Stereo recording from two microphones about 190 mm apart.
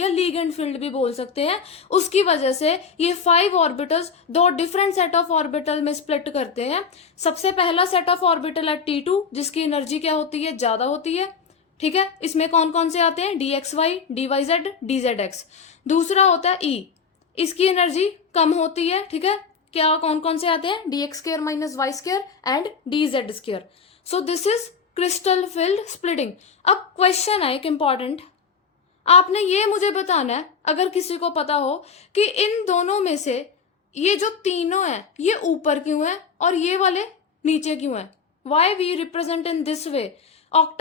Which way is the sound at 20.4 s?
25° left (ahead or behind).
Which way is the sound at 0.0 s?
35° left (ahead or behind).